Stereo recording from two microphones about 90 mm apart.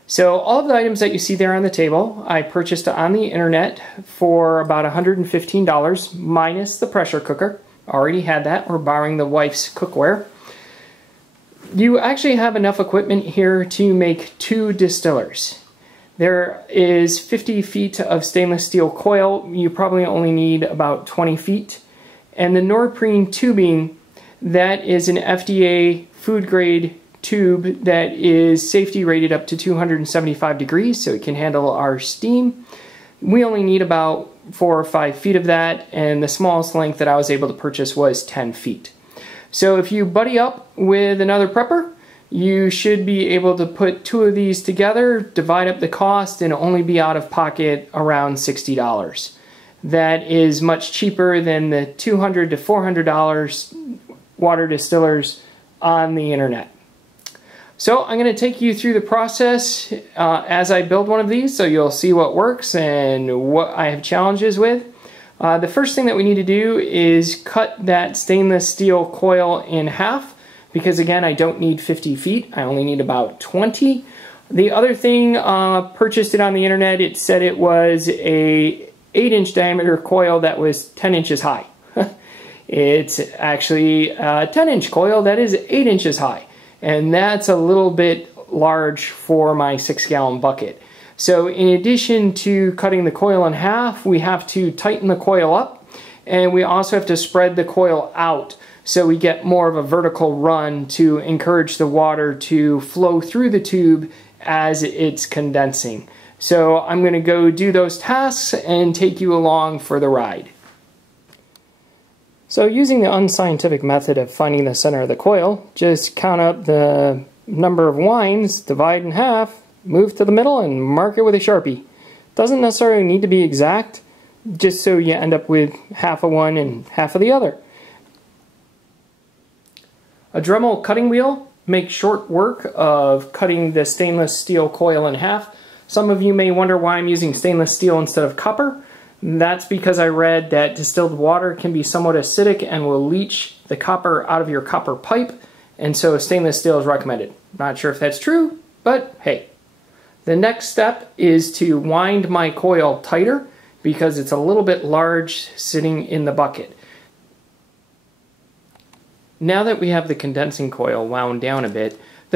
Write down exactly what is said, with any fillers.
So all of the items that you see there on the table, I purchased on the internet for about one hundred fifteen dollars minus the pressure cooker. Already had that. We're borrowing the wife's cookware. You actually have enough equipment here to make two distillers. There is fifty feet of stainless steel coil. You probably only need about twenty feet. And the Norprene tubing, that is an F D A food grade tube that is safety rated up to two hundred seventy-five degrees, so it can handle our steam. We only need about four or five feet of that, and the smallest length that I was able to purchase was ten feet. So if you buddy up with another prepper, you should be able to put two of these together, divide up the cost, and only be out of pocket around sixty dollars. That is much cheaper than the two hundred to four hundred dollars water distillers on the internet. So I'm going to take you through the process uh, as I build one of these, so you'll see what works and what I have challenges with. Uh, the first thing that we need to do is cut that stainless steel coil in half, because again, I don't need fifty feet, I only need about twenty. The other thing, uh, purchased it on the internet, it said it was a eight inch diameter coil that was ten inches high. It's actually a ten inch coil that is eight inches high. And that's a little bit large for my six gallon bucket. So in addition to cutting the coil in half, we have to tighten the coil up, and we also have to spread the coil out so we get more of a vertical run to encourage the water to flow through the tube as it's condensing. So I'm going to go do those tasks and take you along for the ride. So using the unscientific method of finding the center of the coil, just count up the number of winds, divide in half, move to the middle, and mark it with a Sharpie. Doesn't necessarily need to be exact, just so you end up with half of one and half of the other. A Dremel cutting wheel makes short work of cutting the stainless steel coil in half. Some of you may wonder why I'm using stainless steel instead of copper. That's because I read that distilled water can be somewhat acidic and will leach the copper out of your copper pipe, and so stainless steel is recommended. Not sure if that's true, but hey. The next step is to wind my coil tighter because it's a little bit large sitting in the bucket. Now that we have the condensing coil wound down a bit, the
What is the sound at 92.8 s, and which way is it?
Speech, 15° left (ahead or behind).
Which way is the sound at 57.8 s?
10° left (ahead or behind).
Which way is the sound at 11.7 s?
15° left (ahead or behind).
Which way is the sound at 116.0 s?
35° left (ahead or behind).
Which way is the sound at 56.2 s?
25° left (ahead or behind).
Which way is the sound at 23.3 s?
10° left (ahead or behind).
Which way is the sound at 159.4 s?
5° left (ahead or behind).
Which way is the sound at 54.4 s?
35° left (ahead or behind).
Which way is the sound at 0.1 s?
10° left (ahead or behind).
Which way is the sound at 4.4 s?
25° left (ahead or behind).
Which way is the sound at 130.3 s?
15° left (ahead or behind).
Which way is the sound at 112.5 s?
30° left (ahead or behind).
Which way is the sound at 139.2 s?
30° left (ahead or behind).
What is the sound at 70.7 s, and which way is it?
Speech, 30° left (ahead or behind).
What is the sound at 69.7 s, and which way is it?
Speech, 15° left (ahead or behind).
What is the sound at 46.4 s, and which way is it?
Speech, 10° left (ahead or behind).